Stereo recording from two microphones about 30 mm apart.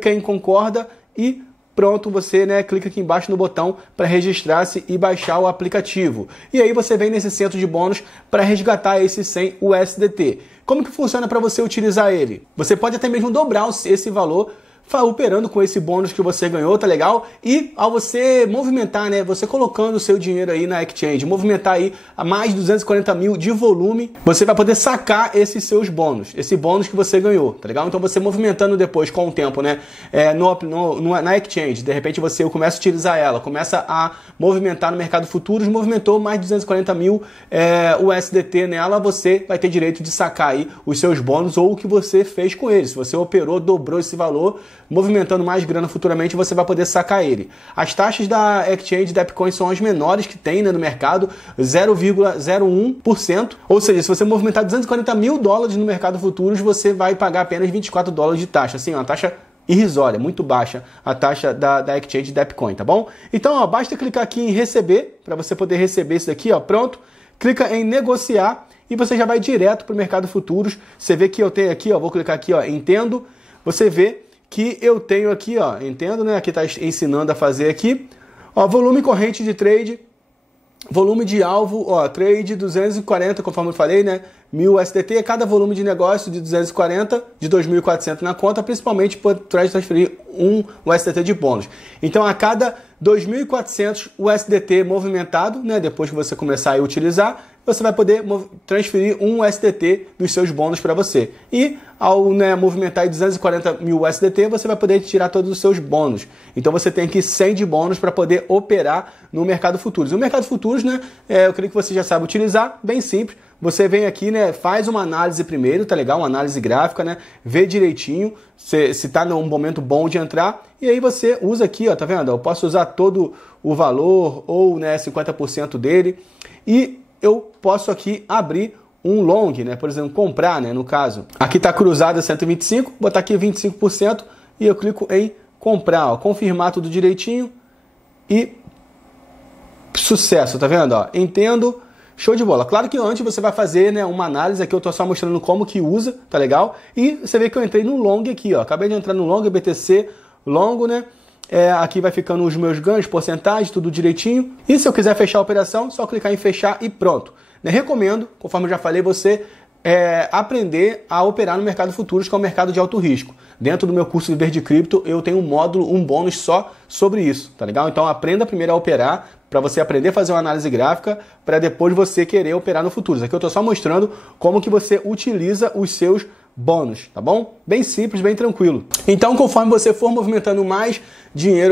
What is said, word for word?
clica em concorda e pronto, você né, clica aqui embaixo no botão para registrar-se e baixar o aplicativo. E aí você vem nesse centro de bônus para resgatar esse cem U S D T. Como que funciona para você utilizar ele? Você pode até mesmo dobrar esse valor operando com esse bônus que você ganhou, tá legal? E ao você movimentar, né, você colocando o seu dinheiro aí na exchange, movimentar aí a mais de duzentos e quarenta mil de volume, você vai poder sacar esses seus bônus, esse bônus que você ganhou, tá legal? Então você movimentando depois com o tempo, né, é, no, no, no, na exchange, de repente você começa a utilizar ela, começa a movimentar no mercado futuros, movimentou mais de duzentos e quarenta mil é, U S D T nela, você vai ter direito de sacar aí os seus bônus ou o que você fez com eles. Se você operou, dobrou esse valor, movimentando mais grana futuramente, você vai poder sacar ele. As taxas da exchange da Epcoin são as menores que tem né, no mercado, zero vírgula zero um por cento. Ou seja, se você movimentar duzentos e quarenta mil dólares no mercado futuros, você vai pagar apenas vinte e quatro dólares de taxa. Assim, uma taxa irrisória, muito baixa a taxa da, da exchange da Epcoin, tá bom? Então, ó, basta clicar aqui em receber, para você poder receber isso daqui, ó, pronto. Clica em negociar e você já vai direto para o mercado futuros. Você vê que eu tenho aqui, ó, vou clicar aqui, ó, entendo. Você vê que eu tenho aqui, ó, entendo, né? Aqui está ensinando a fazer aqui, ó, volume corrente de trade, volume de alvo, ó, trade duzentos e quarenta, conforme eu falei, né? mil U S D T, cada volume de negócio de duzentos e quarenta, de dois mil e quatrocentos na conta, principalmente por transferir um U S D T de bônus. Então, a cada dois mil e quatrocentos U S D T movimentado, né? Depois que você começar a utilizar, você vai poder transferir um U S D T dos seus bônus para você. E ao né, movimentar duzentos e quarenta mil U S D T, você vai poder tirar todos os seus bônus. Então você tem aqui cem de bônus para poder operar no mercado futuros. O mercado futuros, né, é, eu creio que você já sabe utilizar, bem simples. Você vem aqui, né, faz uma análise primeiro, tá legal? Uma análise gráfica, né? Vê direitinho se, se tá num momento bom de entrar. E aí você usa aqui, ó, tá vendo? Eu posso usar todo o valor ou né, cinquenta por cento dele. E eu posso aqui abrir um long, né? Por exemplo, comprar, né? No caso, aqui está cruzada cento e vinte e cinco, botar aqui vinte e cinco por cento e eu clico em comprar, ó, confirmar tudo direitinho e sucesso, tá vendo? Ó, entendo, show de bola. Claro que antes você vai fazer né, uma análise, aqui eu tô só mostrando como que usa, tá legal? E você vê que eu entrei no long aqui, ó, acabei de entrar no long, B T C longo, né? É, aqui vai ficando os meus ganhos, porcentagem, tudo direitinho. E se eu quiser fechar a operação, só clicar em fechar e pronto. Né? Recomendo, conforme eu já falei, você é, aprender a operar no mercado futuros, que é um mercado de alto risco. Dentro do meu curso Viver de Cripto, eu tenho um módulo, um bônus só sobre isso, tá legal? Então aprenda primeiro a operar, para você aprender a fazer uma análise gráfica, para depois você querer operar no futuros. Aqui eu estou só mostrando como que você utiliza os seus bônus, tá bom? Bem simples, bem tranquilo. Então, conforme você for movimentando mais dinheiro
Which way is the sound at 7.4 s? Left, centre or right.
Centre.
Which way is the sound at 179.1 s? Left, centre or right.
Centre.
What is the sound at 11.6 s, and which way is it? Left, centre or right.
Speech, centre.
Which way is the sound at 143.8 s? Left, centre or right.
Right.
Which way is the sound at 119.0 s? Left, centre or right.
Centre.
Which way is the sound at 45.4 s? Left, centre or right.
Right.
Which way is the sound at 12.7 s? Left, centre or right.
Right.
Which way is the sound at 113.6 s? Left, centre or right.
Right.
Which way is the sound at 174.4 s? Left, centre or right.
Right.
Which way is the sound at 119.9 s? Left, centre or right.
Right.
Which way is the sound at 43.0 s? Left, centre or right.
Right.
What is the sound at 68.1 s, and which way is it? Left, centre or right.
Speech, right.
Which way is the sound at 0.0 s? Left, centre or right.
Right.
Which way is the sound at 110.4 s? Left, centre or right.
Centre.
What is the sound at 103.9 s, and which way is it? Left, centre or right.
Speech, right.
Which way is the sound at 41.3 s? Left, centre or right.
Right.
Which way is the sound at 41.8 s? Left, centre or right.
Centre.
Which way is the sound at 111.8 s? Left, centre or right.
Right.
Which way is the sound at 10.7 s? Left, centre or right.
Centre.